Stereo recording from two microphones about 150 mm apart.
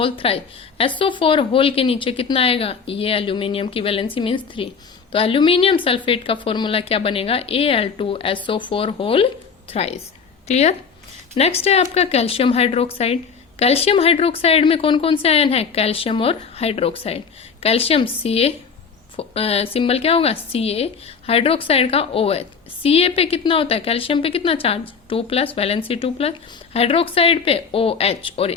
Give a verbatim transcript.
Whole thrice, S O four whole के नीचे कितना आएगा, ये एल्यूमिनियम की वैलेंसी मीन्स थ्री, तो एल्यूमिनियम सल्फेट का फॉर्मूला क्या बनेगा, A L two S O four whole thrice. Clear. Next है आपका कैल्शियम हाइड्रोक्साइड। कैल्शियम हाइड्रोक्साइड में कौन कौन से आयन है, कैल्शियम और हाइड्रोक्साइड। कैल्शियम सी ए, सिंबल क्या होगा सी ए, हाइड्रोक्साइड का ओ एच। सी ए पे कितना होता है, कैल्शियम पे कितना charge, two plus, valency two plus, hydroxide पे ओ एच और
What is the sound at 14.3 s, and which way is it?
A woman's voice, 40° left (ahead or behind).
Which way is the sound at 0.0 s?
40° left (ahead or behind).